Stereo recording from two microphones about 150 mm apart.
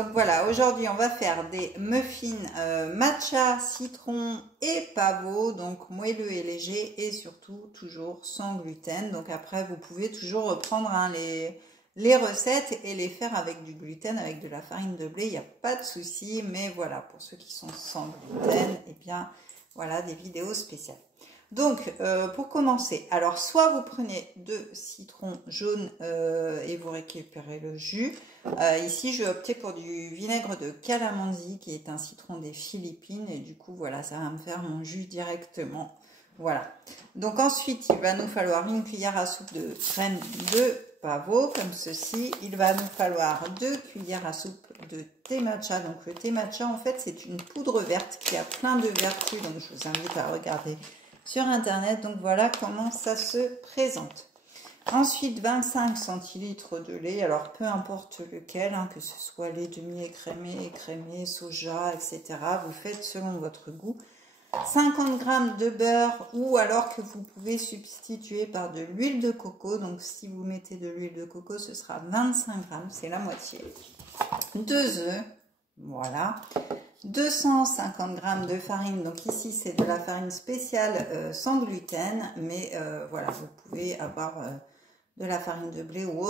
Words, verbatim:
Donc voilà, aujourd'hui on va faire des muffins euh, matcha, citron et pavot, donc moelleux et léger et surtout toujours sans gluten. Donc après vous pouvez toujours reprendre hein, les, les recettes et les faire avec du gluten, avec de la farine de blé, il n'y a pas de souci. Mais voilà, pour ceux qui sont sans gluten, et eh bien voilà des vidéos spéciales. Donc, euh, pour commencer, alors soit vous prenez deux citrons jaunes euh, et vous récupérez le jus. Euh, ici, je vais opter pour du vinaigre de calamansi qui est un citron des Philippines. Et du coup, voilà, ça va me faire mon jus directement. Voilà. Donc ensuite, il va nous falloir une cuillère à soupe de graines de pavot, comme ceci. Il va nous falloir deux cuillères à soupe de thé matcha. Donc le thé matcha, en fait, c'est une poudre verte qui a plein de vertus. Donc je vous invite à regarder sur internet. Donc voilà comment ça se présente. Ensuite, vingt-cinq centilitres de lait, alors peu importe lequel, hein, que ce soit lait demi-écrémé, écrémé, soja, et cetera. Vous faites selon votre goût. cinquante grammes de beurre, ou alors que vous pouvez substituer par de l'huile de coco. Donc si vous mettez de l'huile de coco, ce sera vingt-cinq grammes, c'est la moitié. deux œufs, voilà. deux cent cinquante grammes de farine, donc ici c'est de la farine spéciale euh, sans gluten, mais euh, voilà, vous pouvez avoir euh, de la farine de blé ou autre.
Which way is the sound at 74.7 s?
25° left (ahead or behind).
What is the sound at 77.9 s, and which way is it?
A woman's voice, 55° right (ahead or behind).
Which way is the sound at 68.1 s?
25° left (ahead or behind).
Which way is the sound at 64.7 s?
20° left (ahead or behind).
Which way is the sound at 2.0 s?
20° left (ahead or behind).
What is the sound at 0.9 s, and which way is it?
Speech, 50° right (ahead or behind).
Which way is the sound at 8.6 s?
25° left (ahead or behind).